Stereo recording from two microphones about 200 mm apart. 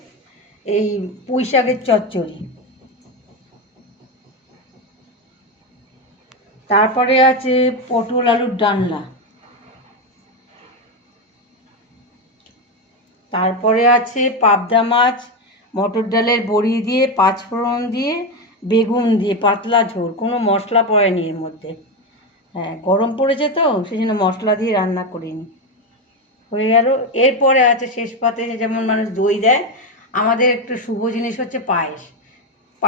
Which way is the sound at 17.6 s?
20° left (ahead or behind).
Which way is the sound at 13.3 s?
30° left (ahead or behind).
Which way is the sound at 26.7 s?
30° left (ahead or behind).